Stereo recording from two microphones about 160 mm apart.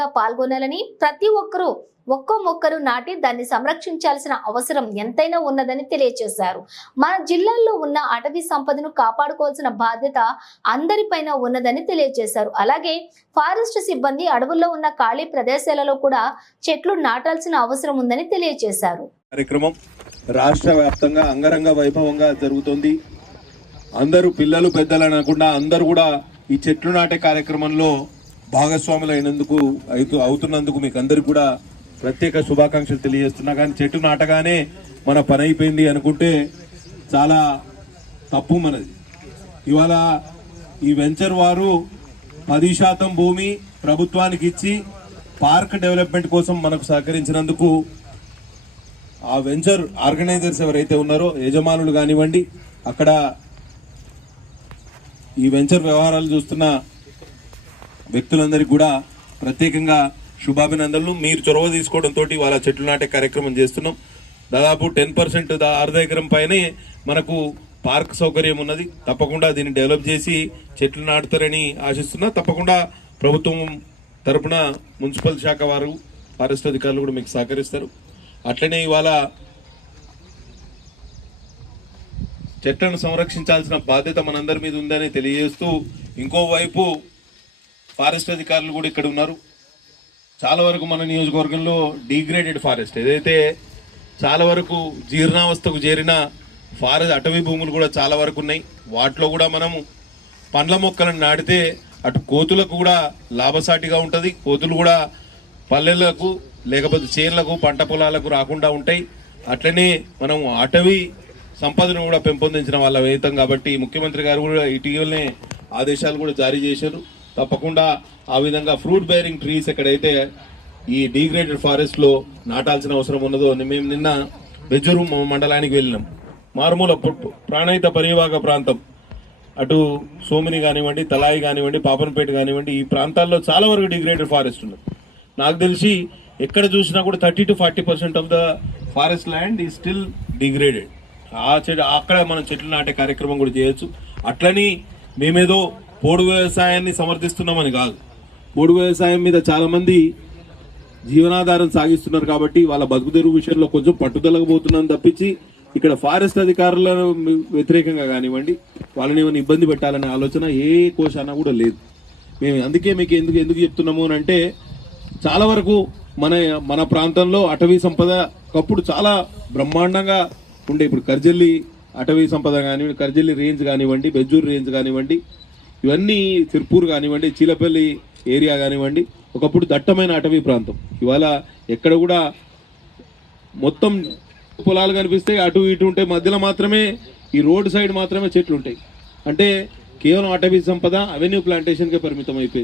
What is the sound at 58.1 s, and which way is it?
A man's voice, 65° left (ahead or behind).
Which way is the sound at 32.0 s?
85° left.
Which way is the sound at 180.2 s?
35° left (ahead or behind).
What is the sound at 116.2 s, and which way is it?
A man's voice, 55° left (ahead or behind).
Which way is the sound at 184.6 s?
45° left (ahead or behind).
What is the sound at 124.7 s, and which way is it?
A man's voice, 80° left.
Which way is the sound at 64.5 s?
75° left (ahead or behind).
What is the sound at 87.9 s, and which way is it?
A man's voice, 65° left (ahead or behind).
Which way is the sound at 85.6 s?
75° left (ahead or behind).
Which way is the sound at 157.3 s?
45° left (ahead or behind).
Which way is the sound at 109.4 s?
80° left.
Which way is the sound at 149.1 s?
30° left (ahead or behind).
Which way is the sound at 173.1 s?
40° left (ahead or behind).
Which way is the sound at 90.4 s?
90° left.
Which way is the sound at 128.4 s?
55° left (ahead or behind).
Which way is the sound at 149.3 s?
35° left (ahead or behind).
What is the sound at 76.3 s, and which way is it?
A man's voice, 65° left (ahead or behind).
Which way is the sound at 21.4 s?
75° left (ahead or behind).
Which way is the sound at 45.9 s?
65° left (ahead or behind).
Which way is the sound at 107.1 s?
90° left.